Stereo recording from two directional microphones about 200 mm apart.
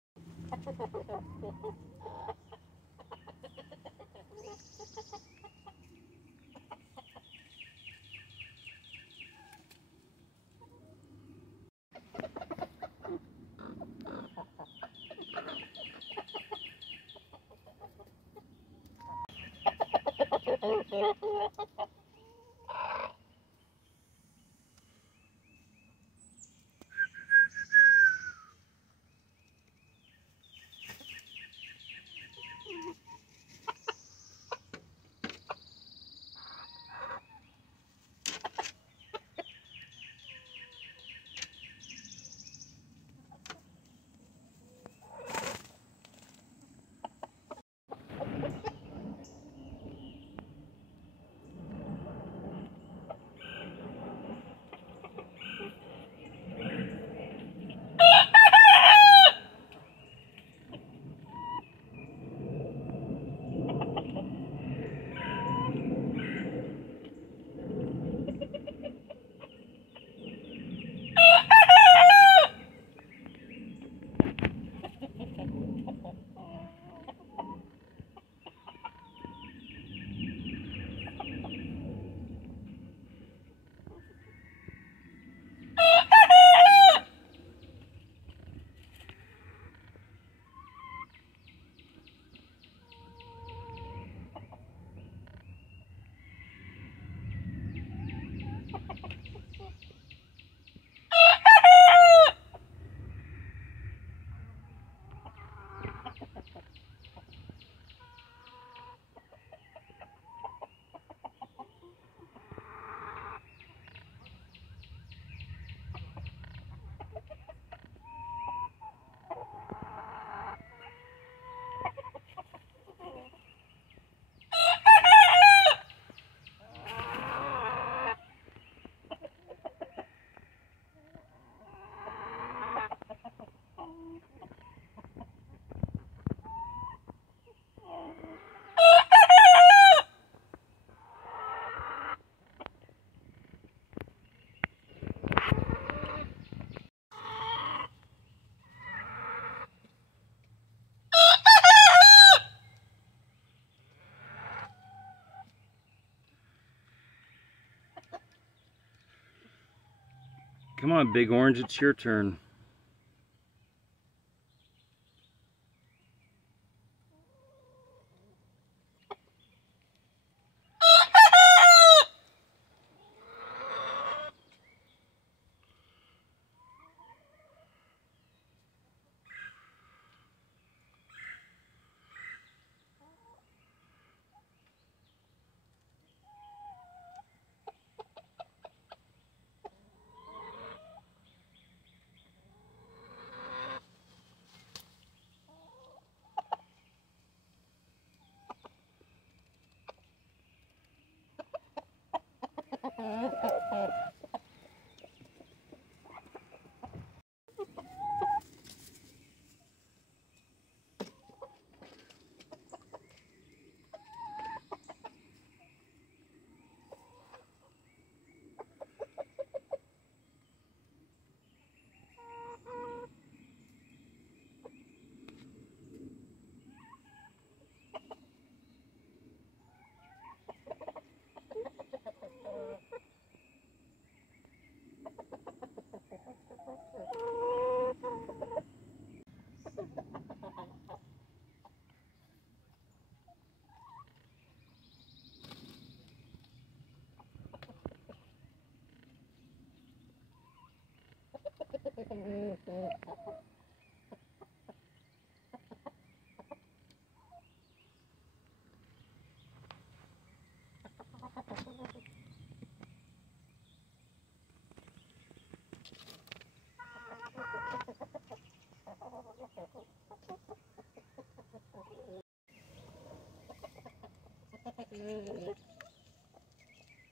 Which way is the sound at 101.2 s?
5° left (ahead or behind).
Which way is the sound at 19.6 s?
30° left (ahead or behind).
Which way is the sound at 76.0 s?
15° left (ahead or behind).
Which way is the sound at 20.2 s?
10° left (ahead or behind).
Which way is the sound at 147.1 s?
55° right (ahead or behind).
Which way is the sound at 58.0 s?
20° left (ahead or behind).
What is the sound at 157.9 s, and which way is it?
Chicken, 20° right (ahead or behind).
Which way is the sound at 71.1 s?
25° left (ahead or behind).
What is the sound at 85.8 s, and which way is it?
Chicken, 30° left (ahead or behind).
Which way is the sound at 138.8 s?
20° left (ahead or behind).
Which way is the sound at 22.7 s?
35° right (ahead or behind).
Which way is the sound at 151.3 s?
15° right (ahead or behind).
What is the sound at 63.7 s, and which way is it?
Chicken, 30° left (ahead or behind).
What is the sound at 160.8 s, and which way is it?
Speech, centre (ahead or behind).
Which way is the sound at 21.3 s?
30° right (ahead or behind).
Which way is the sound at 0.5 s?
5° left (ahead or behind).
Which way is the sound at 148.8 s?
50° right (ahead or behind).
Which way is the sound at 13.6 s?
75° left (ahead or behind).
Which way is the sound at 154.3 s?
45° right (ahead or behind).